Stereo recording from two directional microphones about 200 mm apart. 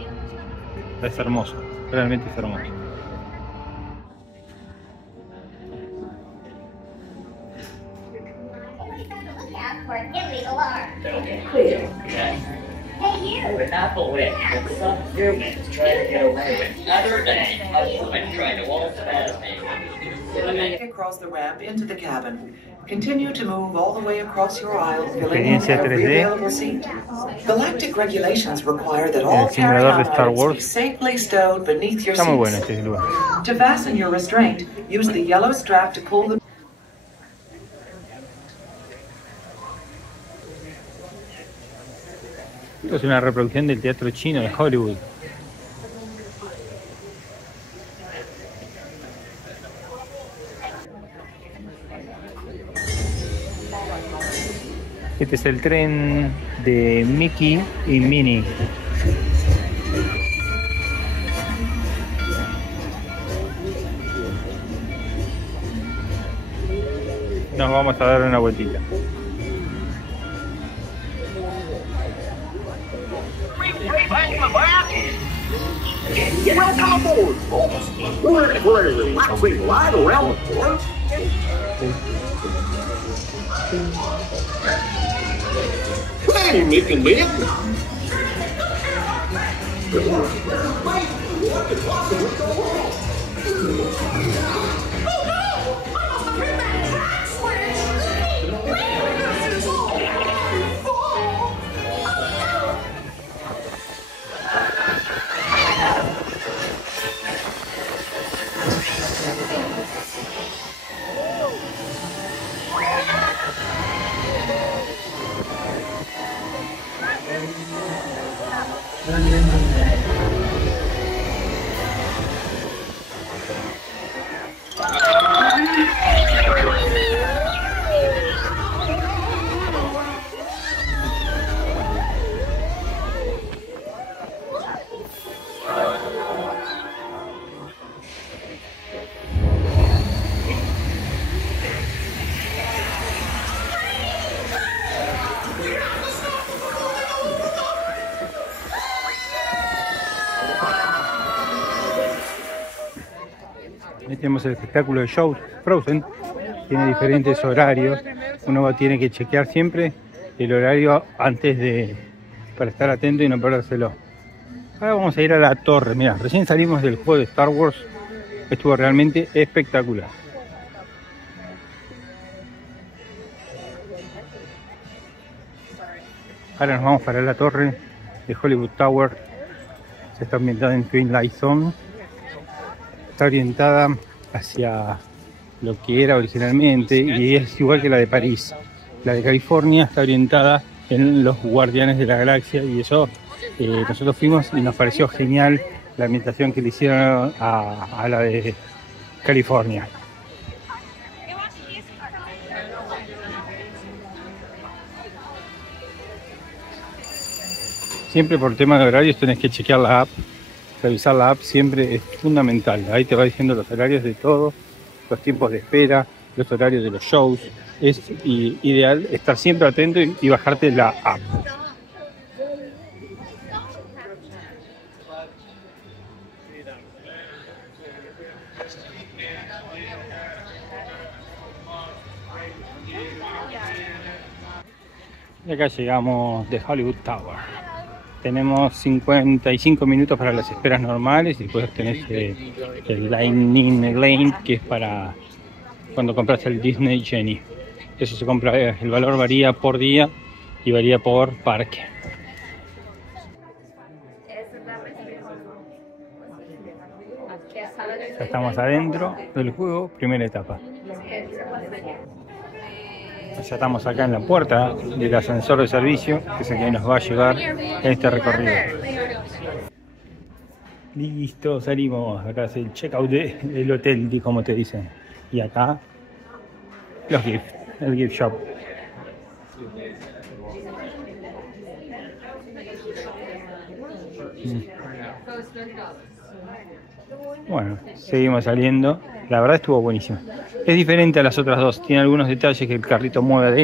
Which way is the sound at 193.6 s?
20° right (ahead or behind).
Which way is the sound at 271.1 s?
10° left (ahead or behind).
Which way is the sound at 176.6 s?
10° right (ahead or behind).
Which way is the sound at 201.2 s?
30° left (ahead or behind).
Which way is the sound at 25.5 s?
10° right (ahead or behind).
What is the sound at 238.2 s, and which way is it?
Speech, 10° right (ahead or behind).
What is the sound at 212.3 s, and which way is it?
Speech, 5° right (ahead or behind).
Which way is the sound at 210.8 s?
25° right (ahead or behind).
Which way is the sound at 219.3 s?
10° right (ahead or behind).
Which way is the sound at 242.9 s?
25° right (ahead or behind).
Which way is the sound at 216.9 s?
35° right (ahead or behind).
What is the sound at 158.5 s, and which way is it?
Speech, centre (ahead or behind).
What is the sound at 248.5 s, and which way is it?
Speech, centre (ahead or behind).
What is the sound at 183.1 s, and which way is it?
Speech, 15° right (ahead or behind).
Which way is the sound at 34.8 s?
35° right (ahead or behind).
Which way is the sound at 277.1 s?
10° right (ahead or behind).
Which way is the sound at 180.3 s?
10° right (ahead or behind).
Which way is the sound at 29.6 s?
10° right (ahead or behind).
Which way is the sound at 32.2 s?
5° right (ahead or behind).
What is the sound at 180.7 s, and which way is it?
Speech, 15° right (ahead or behind).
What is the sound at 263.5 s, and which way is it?
Speech, 5° left (ahead or behind).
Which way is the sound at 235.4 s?
5° right (ahead or behind).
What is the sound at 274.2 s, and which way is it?
Speech, 20° right (ahead or behind).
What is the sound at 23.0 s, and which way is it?
A woman's voice, 40° right (ahead or behind).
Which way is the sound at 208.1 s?
5° right (ahead or behind).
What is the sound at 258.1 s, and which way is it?
Speech, 10° left (ahead or behind).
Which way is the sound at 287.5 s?
10° right (ahead or behind).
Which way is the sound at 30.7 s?
30° right (ahead or behind).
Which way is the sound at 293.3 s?
20° right (ahead or behind).